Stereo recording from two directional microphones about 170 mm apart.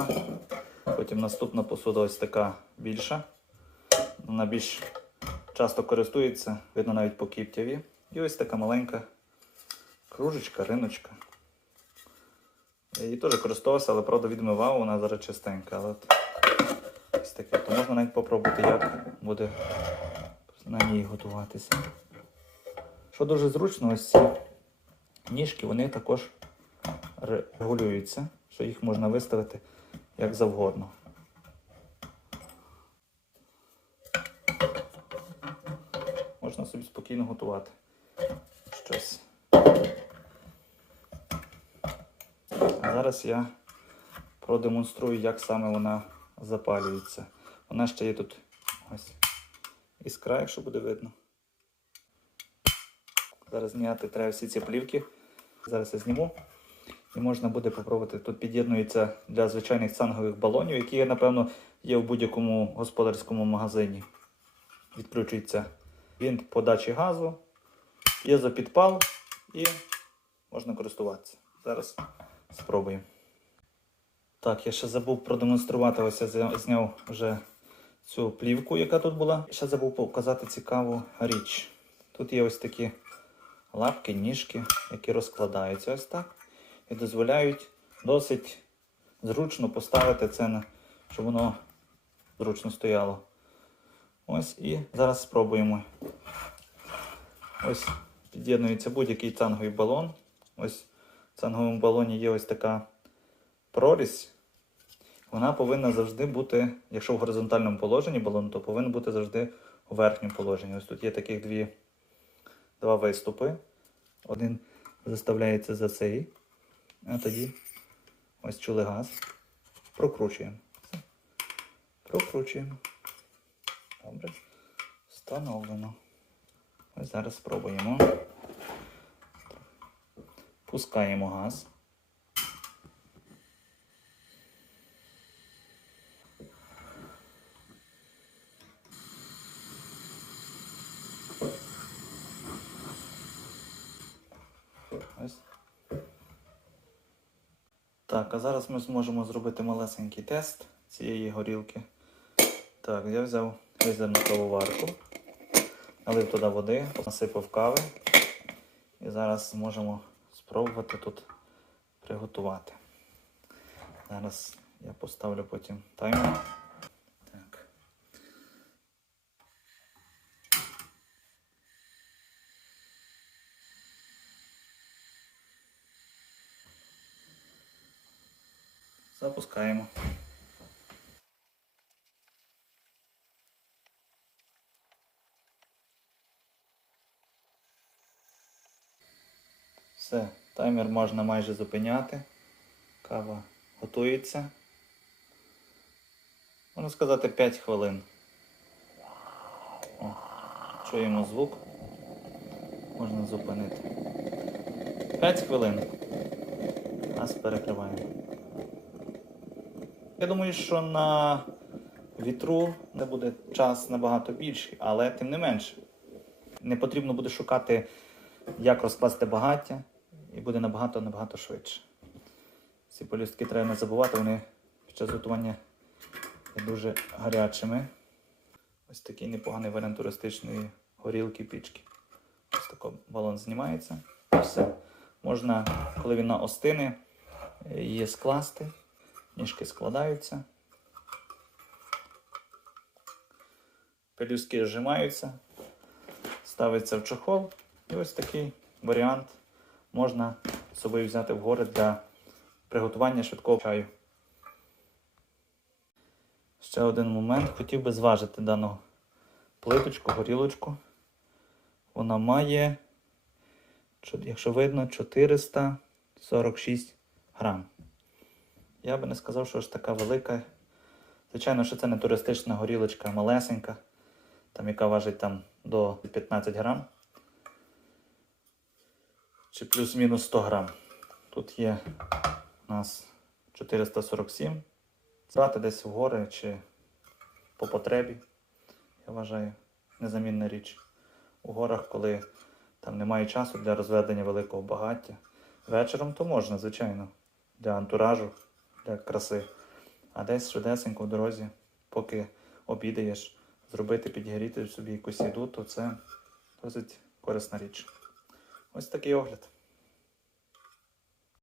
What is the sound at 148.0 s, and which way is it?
Speech, 10° right (ahead or behind).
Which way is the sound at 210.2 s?
5° right (ahead or behind).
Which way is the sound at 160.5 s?
5° left (ahead or behind).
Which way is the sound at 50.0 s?
20° left (ahead or behind).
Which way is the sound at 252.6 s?
10° right (ahead or behind).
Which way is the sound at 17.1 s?
5° left (ahead or behind).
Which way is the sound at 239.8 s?
10° right (ahead or behind).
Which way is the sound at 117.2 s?
5° left (ahead or behind).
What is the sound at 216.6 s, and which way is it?
Speech, 10° right (ahead or behind).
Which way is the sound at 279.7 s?
5° right (ahead or behind).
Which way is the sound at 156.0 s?
15° left (ahead or behind).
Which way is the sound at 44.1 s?
15° left (ahead or behind).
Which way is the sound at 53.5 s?
10° left (ahead or behind).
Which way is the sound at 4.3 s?
10° left (ahead or behind).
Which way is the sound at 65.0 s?
5° left (ahead or behind).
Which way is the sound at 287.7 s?
5° right (ahead or behind).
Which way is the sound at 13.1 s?
Centre (ahead or behind).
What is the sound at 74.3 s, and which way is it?
Speech, 5° left (ahead or behind).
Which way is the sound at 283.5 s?
5° right (ahead or behind).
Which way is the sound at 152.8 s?
Centre (ahead or behind).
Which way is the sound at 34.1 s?
15° left (ahead or behind).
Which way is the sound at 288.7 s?
5° right (ahead or behind).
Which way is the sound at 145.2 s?
5° left (ahead or behind).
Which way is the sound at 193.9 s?
5° right (ahead or behind).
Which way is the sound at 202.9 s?
10° right (ahead or behind).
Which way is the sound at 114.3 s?
5° left (ahead or behind).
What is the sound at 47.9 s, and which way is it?
Speech, 5° left (ahead or behind).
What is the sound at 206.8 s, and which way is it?
Speech, 15° right (ahead or behind).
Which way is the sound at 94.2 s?
15° left (ahead or behind).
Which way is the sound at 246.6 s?
5° right (ahead or behind).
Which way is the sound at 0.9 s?
10° left (ahead or behind).